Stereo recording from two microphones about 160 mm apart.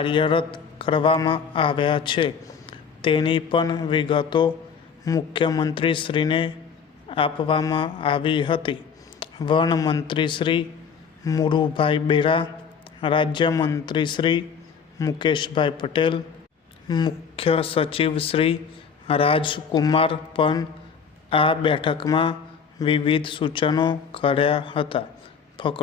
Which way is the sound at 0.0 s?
30° left (ahead or behind).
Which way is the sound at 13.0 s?
30° left (ahead or behind).